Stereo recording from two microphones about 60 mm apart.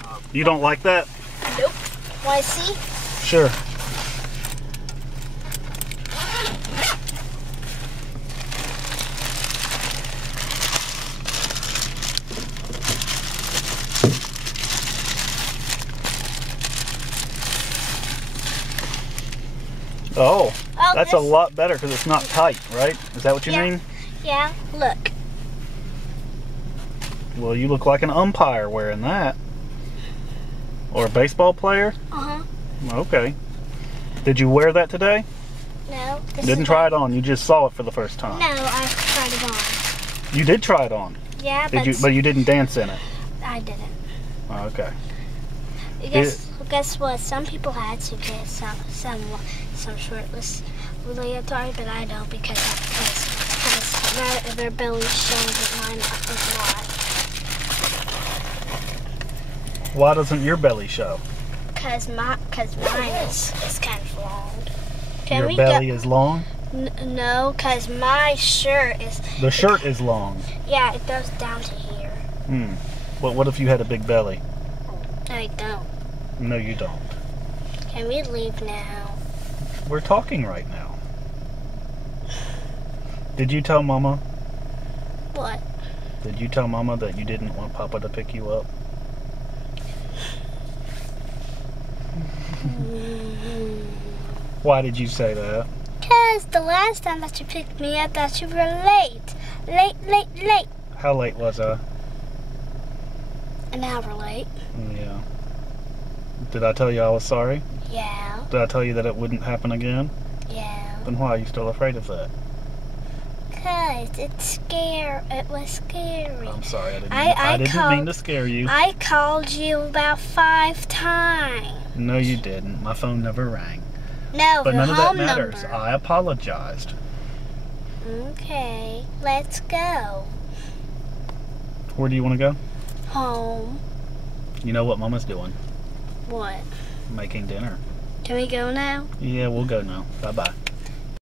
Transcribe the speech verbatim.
You don't like that? Nope. Want to see? Sure. Oh, oh that's this... a lot better because it's not tight, right? Is that what you yeah. mean? Yeah, look. Well, you look like an umpire wearing that. Or a baseball player? Uh-huh. Okay. Did you wear that today? No. Didn't try it on. You just saw it for the first time. No, I tried it on. You did try it on? Yeah, did but... You, but you didn't dance in it? I didn't. Oh, okay. Guess, it, guess what? Some people had to get some some some shirtless leotard, but I don't because, because their, their belly's showing but mine is not. Why doesn't your belly show? Cause my, cause mine is, is kind of long. Can your we belly go, is long? N no, cause my shirt is. The shirt is long. Yeah, it goes down to here. Hmm. Well, what if you had a big belly? I don't. No, you don't. Can we leave now? We're talking right now. Did you tell Mama? What? Did you tell Mama that you didn't want Papa to pick you up? Why did you say that? Because the last time that you picked me up, that you were late. Late, late, late. How late was I? An hour late. Yeah. Did I tell you I was sorry? Yeah. Did I tell you that it wouldn't happen again? Yeah. Then why are you still afraid of that? Because it's scary. It was scary. I'm sorry. I didn't, I, I I didn't called, mean to scare you. I called you about five times. No, you didn't. My phone never rang. No, but none of that matters. Number. I apologized. Okay, let's go. Where do you want to go? Home. You know what Mama's doing? What? Making dinner. Can we go now? Yeah, we'll go now. Bye-bye.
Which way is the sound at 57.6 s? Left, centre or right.
Left.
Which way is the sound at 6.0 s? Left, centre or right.
Centre.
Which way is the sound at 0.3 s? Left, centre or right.
Centre.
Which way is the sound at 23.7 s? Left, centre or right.
Centre.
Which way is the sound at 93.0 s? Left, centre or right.
Centre.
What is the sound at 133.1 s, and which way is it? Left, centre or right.
Speech, centre.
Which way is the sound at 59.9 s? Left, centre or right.
Centre.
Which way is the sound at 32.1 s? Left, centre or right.
Centre.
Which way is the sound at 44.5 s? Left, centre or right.
Centre.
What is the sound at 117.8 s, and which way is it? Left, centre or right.
Speech, centre.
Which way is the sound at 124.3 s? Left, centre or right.
Centre.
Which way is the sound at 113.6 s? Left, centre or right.
Centre.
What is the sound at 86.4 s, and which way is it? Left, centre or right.
Speech, centre.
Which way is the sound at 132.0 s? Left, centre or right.
Centre.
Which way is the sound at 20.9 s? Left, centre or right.
Centre.